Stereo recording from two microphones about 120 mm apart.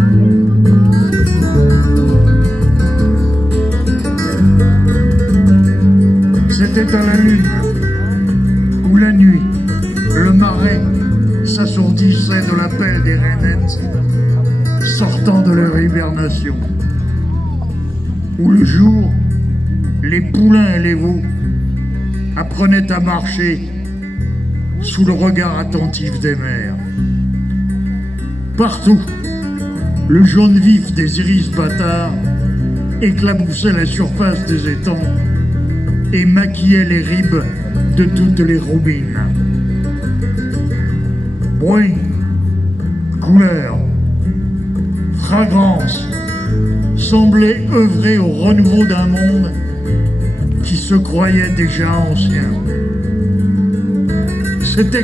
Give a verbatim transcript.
C'était à la lune, où la nuit, le marais s'assourdissait de l'appel des rainettes sortant de leur hibernation, où le jour, les poulains et les veaux apprenaient à marcher sous le regard attentif des mères. Partout, le jaune vif des iris bâtards éclaboussait la surface des étangs et maquillait les ribes de toutes les robines. Bruit, couleur, fragrance semblaient œuvrer au renouveau d'un monde qui se croyait déjà ancien. C'était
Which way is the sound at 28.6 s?
15° left (ahead or behind).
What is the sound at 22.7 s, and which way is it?
Speech, 15° left (ahead or behind).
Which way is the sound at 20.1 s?
15° left (ahead or behind).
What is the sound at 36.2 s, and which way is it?
Speech, 15° left (ahead or behind).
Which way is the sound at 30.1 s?
15° left (ahead or behind).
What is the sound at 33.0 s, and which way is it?
Speech, 15° left (ahead or behind).